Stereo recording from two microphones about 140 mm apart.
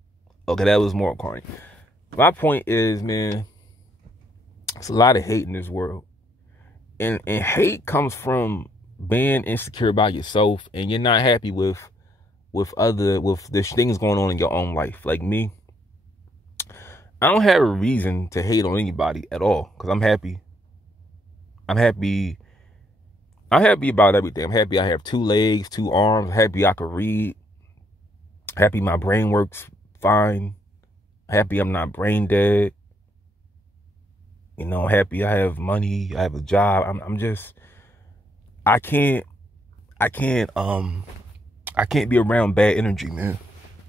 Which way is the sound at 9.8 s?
35° left (ahead or behind).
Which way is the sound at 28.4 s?
15° left (ahead or behind).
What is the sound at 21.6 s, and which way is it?
Speech, 5° left (ahead or behind).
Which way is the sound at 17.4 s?
Centre (ahead or behind).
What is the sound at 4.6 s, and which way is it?
Speech, 25° left (ahead or behind).